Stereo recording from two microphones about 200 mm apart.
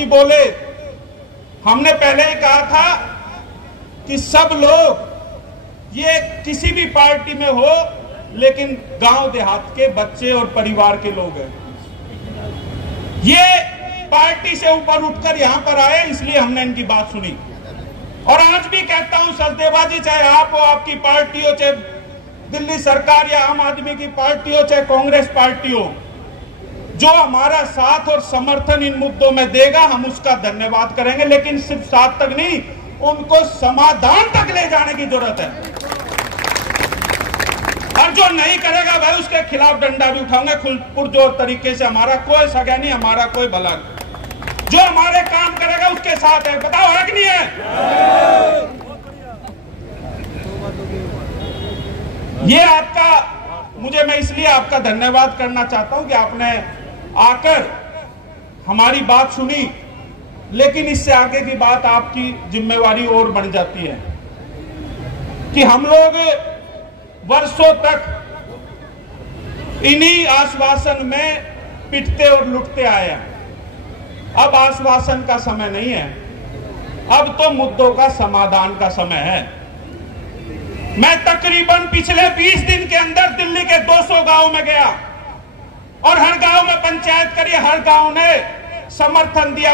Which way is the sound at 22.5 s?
45° left (ahead or behind).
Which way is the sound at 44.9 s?
45° left (ahead or behind).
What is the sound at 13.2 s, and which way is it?
A man's voice, 50° left (ahead or behind).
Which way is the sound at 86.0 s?
45° left (ahead or behind).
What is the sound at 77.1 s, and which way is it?
A man's voice, 45° left (ahead or behind).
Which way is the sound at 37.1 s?
50° left (ahead or behind).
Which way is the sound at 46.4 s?
50° left (ahead or behind).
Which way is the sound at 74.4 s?
50° left (ahead or behind).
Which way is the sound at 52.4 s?
50° left (ahead or behind).